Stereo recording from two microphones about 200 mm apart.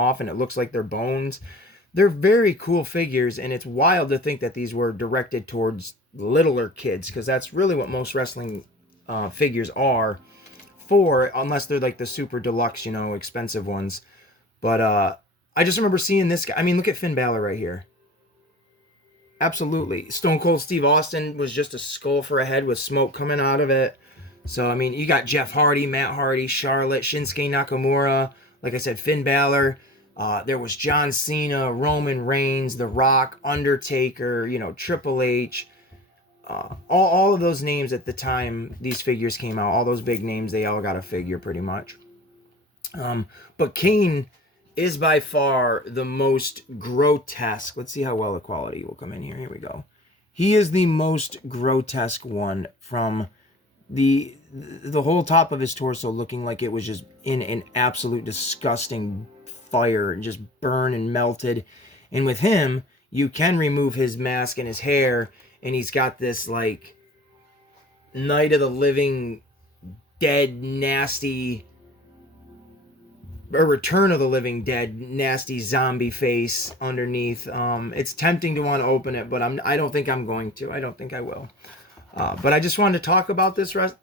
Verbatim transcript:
off and it looks like they're bones. They're very cool figures, and it's wild to think that these were directed towards littler kids, because that's really what most wrestling uh, figures are for, unless they're like the super deluxe, you know, expensive ones. But uh, I just remember seeing this guy. I mean, look at Finn Balor right here. Absolutely. Stone Cold Steve Austin was just a skull for a head with smoke coming out of it. So, I mean, you got Jeff Hardy, Matt Hardy, Charlotte, Shinsuke Nakamura. Like I said, Finn Balor. Uh, there was John Cena, Roman Reigns, The Rock, Undertaker, you know, Triple H. Uh, all, all of those names at the time these figures came out, all those big names, they all got a figure pretty much. Um, but Kane is by far the most grotesque. Let's see how well the quality will come in here. Here we go. He is the most grotesque one, from the the whole top of his torso looking like it was just in an absolute disgusting fire and just burned and melted. And with him, you can remove his mask and his hair, and he's got this like Night of the Living Dead nasty, or Return of the Living Dead nasty zombie face underneath. Um, it's tempting to want to open it, but I'm I don't think I'm going to. I don't think I will. Uh, but I just wanted to talk about this rest.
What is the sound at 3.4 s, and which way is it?
Speech, 50° left (ahead or behind).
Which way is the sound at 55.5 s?
35° left (ahead or behind).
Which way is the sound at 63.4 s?
40° left (ahead or behind).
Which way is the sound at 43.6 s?
45° left (ahead or behind).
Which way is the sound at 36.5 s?
50° left (ahead or behind).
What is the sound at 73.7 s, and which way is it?
Speech, 50° left (ahead or behind).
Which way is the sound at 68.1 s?
55° left (ahead or behind).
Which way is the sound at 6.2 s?
55° left (ahead or behind).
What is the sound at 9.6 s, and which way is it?
Speech, 55° left (ahead or behind).